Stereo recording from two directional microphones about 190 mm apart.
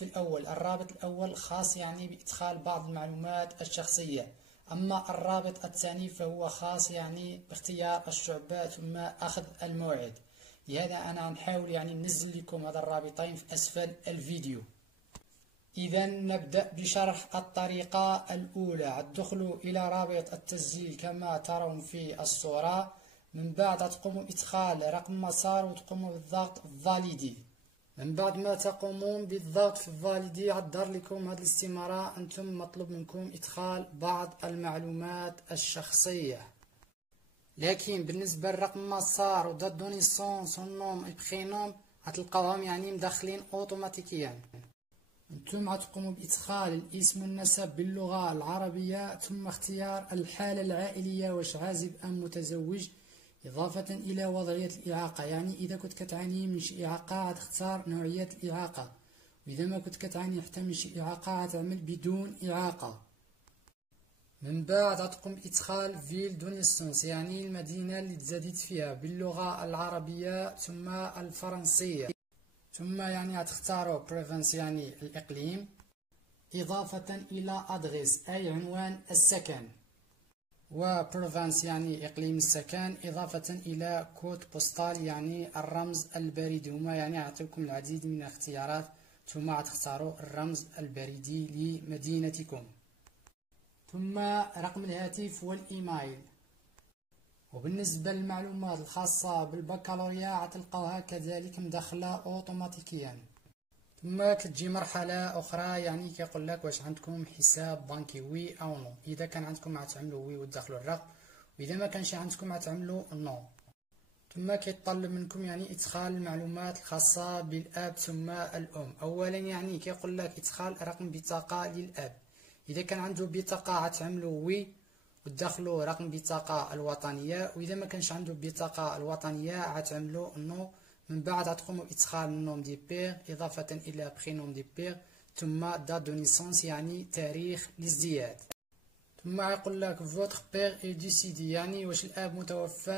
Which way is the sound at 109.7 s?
5° right (ahead or behind).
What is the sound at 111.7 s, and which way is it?
Speech, 5° right (ahead or behind).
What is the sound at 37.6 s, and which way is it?
Speech, 10° right (ahead or behind).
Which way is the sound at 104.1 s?
15° right (ahead or behind).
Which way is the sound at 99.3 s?
15° right (ahead or behind).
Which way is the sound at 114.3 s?
10° right (ahead or behind).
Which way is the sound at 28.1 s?
10° right (ahead or behind).